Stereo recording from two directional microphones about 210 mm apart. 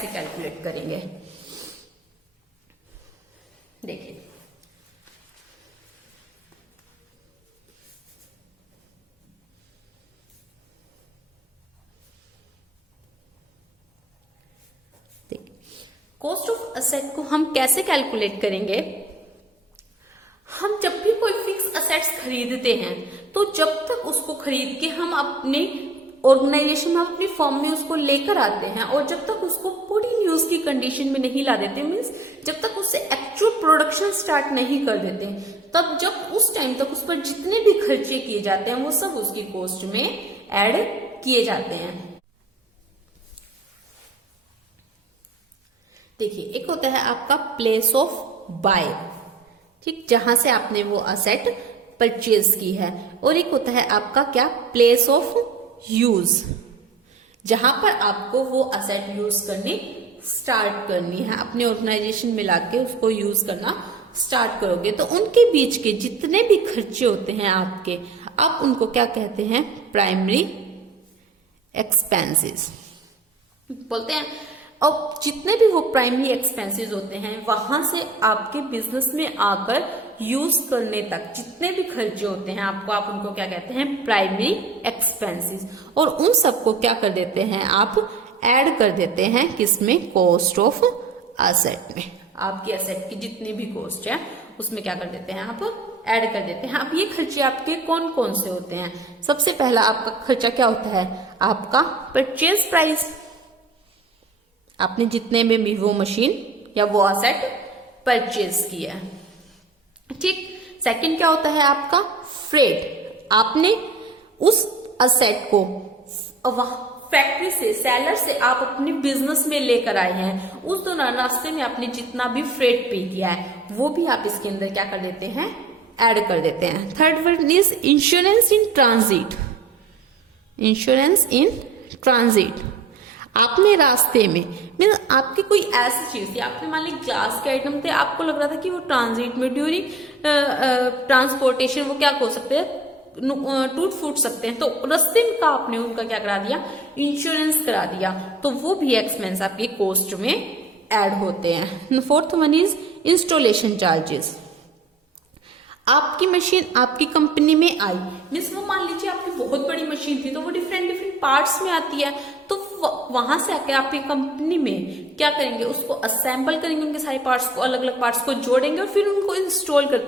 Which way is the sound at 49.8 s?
50° right (ahead or behind).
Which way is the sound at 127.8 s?
45° right (ahead or behind).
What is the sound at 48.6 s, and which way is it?
A woman's voice, 35° right (ahead or behind).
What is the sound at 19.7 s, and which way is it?
Gasp, 10° right (ahead or behind).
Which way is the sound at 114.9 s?
25° right (ahead or behind).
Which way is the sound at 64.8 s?
40° right (ahead or behind).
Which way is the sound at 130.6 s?
45° right (ahead or behind).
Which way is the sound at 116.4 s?
15° right (ahead or behind).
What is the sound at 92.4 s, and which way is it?
A woman's voice, 10° right (ahead or behind).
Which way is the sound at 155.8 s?
30° right (ahead or behind).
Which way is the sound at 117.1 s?
10° right (ahead or behind).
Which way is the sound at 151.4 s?
25° right (ahead or behind).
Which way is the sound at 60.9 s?
40° right (ahead or behind).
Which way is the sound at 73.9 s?
Centre (ahead or behind).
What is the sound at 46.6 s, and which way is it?
A woman's voice, 35° right (ahead or behind).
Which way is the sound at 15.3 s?
50° right (ahead or behind).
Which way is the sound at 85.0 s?
10° right (ahead or behind).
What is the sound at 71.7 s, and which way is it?
A woman's voice, 35° right (ahead or behind).